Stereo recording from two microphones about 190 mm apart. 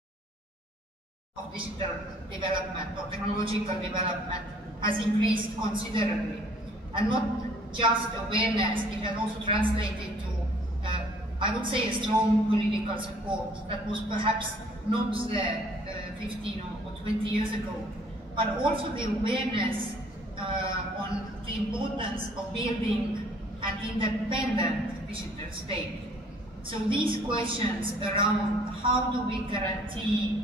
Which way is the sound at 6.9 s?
25° right (ahead or behind).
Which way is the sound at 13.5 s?
25° right (ahead or behind).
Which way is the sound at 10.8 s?
25° right (ahead or behind).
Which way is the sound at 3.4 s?
25° right (ahead or behind).